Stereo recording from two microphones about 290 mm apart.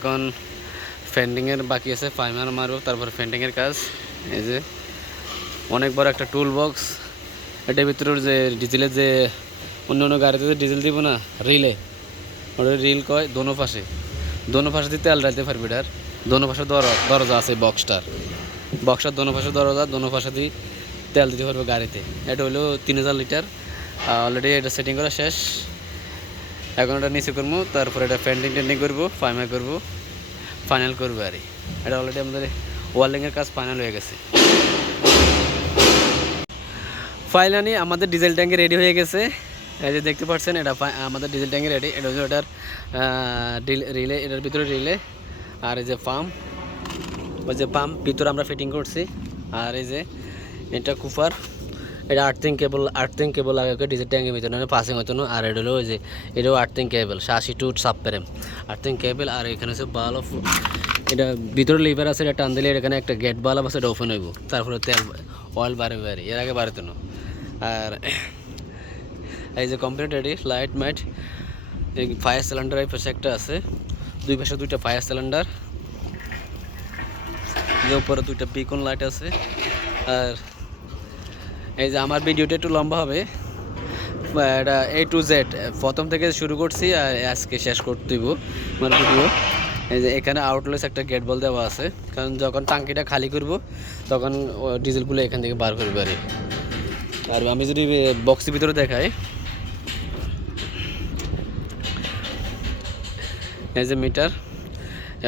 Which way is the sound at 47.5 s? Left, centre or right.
Centre.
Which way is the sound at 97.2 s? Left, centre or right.
Right.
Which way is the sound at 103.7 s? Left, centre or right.
Centre.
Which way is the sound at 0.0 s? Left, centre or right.
Centre.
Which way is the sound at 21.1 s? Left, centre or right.
Right.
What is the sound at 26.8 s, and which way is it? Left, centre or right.
Speech, centre.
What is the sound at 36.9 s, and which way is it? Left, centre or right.
Speech, centre.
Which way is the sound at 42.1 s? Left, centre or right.
Centre.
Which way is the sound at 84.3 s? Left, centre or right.
Centre.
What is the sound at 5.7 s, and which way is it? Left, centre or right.
A man's voice, centre.